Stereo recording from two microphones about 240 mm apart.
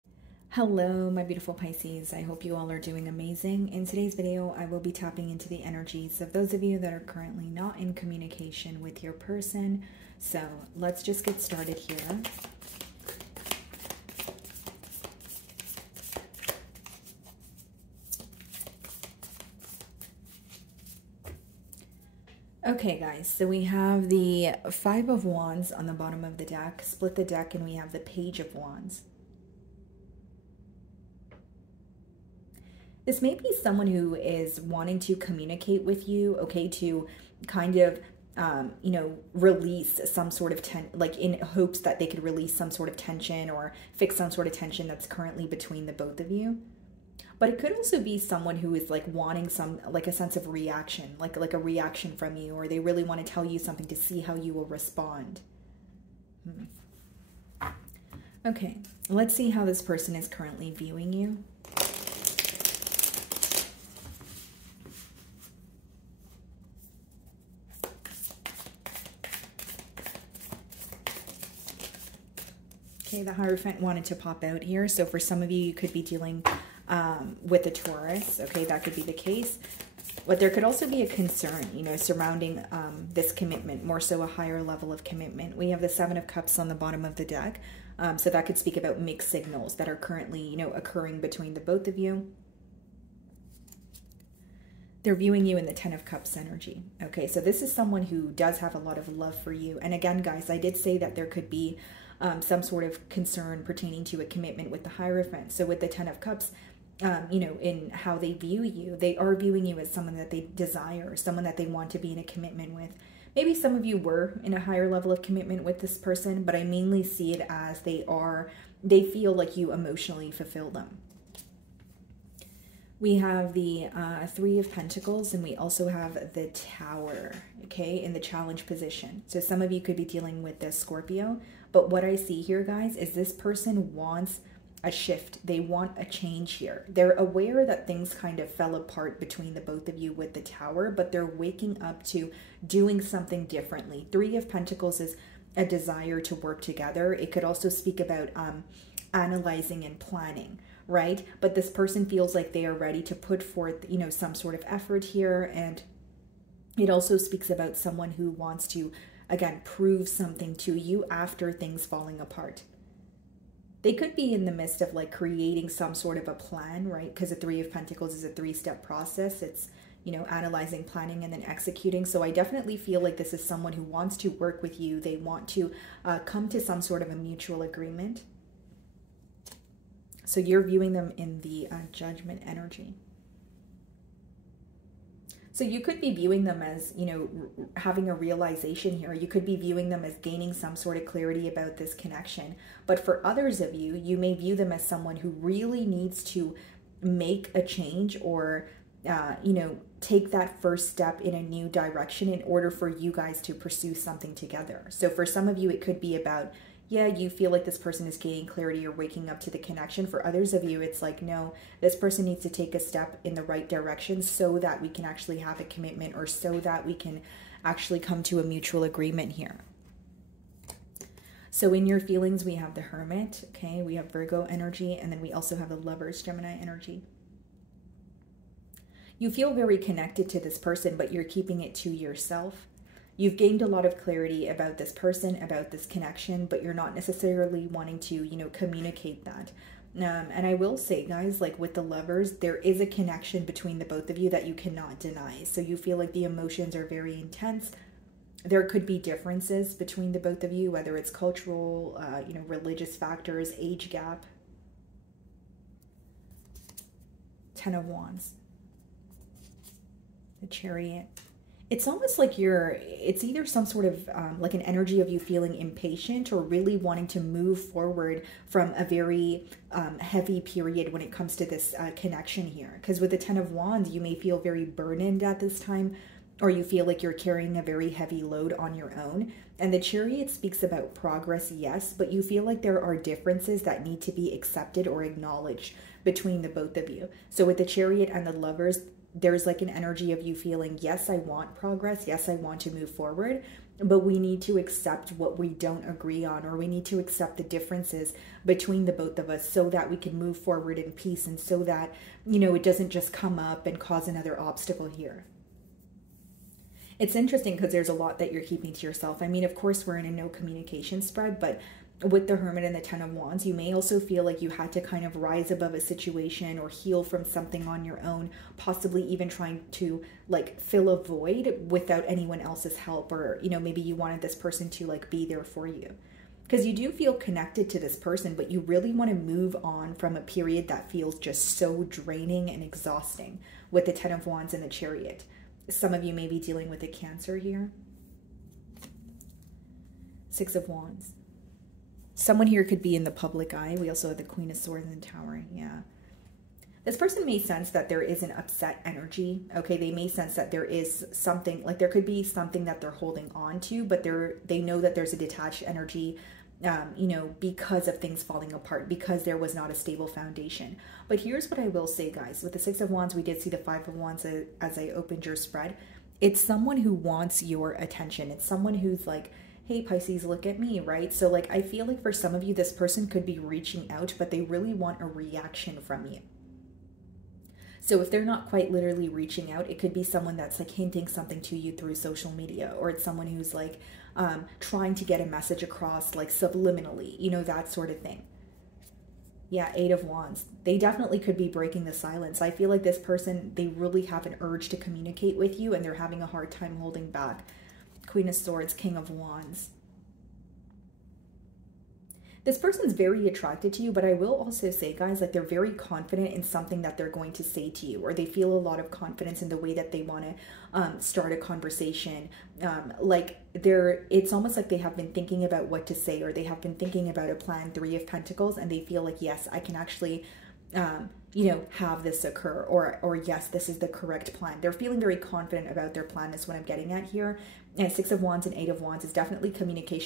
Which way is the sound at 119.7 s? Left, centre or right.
Right.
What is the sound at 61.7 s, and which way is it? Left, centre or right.
Crumpling, right.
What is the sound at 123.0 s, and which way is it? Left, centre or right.
Speech, right.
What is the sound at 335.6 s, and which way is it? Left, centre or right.
Speech, right.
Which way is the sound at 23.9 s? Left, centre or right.
Right.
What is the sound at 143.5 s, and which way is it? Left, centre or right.
Speech, right.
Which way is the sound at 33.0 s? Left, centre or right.
Right.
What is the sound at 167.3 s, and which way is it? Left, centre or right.
A woman's voice, right.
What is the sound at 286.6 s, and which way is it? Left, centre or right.
Speech, right.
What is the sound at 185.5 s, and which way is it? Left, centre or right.
A woman's voice, right.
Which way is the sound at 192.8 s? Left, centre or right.
Right.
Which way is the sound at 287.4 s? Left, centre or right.
Right.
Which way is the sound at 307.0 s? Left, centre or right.
Right.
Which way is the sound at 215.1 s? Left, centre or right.
Right.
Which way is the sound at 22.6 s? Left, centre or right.
Right.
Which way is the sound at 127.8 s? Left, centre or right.
Right.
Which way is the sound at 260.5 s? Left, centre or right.
Right.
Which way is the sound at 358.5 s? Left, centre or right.
Right.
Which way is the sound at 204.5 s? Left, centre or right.
Right.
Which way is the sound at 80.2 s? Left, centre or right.
Right.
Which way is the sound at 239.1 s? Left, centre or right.
Right.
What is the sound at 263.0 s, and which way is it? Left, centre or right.
Speech, right.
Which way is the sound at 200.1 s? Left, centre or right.
Right.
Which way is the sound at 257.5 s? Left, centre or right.
Right.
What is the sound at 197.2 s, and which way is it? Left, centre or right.
Speech, right.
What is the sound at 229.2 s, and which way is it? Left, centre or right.
A woman's voice, right.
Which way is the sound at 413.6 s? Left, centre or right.
Right.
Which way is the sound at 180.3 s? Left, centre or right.
Right.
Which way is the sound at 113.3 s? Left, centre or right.
Right.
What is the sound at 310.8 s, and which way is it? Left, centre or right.
Speech, right.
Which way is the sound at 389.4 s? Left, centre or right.
Right.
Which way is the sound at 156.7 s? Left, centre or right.
Right.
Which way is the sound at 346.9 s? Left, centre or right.
Right.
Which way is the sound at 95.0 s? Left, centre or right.
Right.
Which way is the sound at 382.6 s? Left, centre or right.
Right.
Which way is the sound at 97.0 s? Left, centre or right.
Right.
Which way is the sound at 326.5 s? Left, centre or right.
Right.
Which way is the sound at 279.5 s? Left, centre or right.
Right.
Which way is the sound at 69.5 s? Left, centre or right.
Right.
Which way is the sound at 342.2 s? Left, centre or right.
Right.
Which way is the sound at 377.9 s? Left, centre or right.
Right.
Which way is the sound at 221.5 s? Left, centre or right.
Right.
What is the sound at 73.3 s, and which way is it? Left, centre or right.
A woman's voice, right.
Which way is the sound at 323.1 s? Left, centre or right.
Right.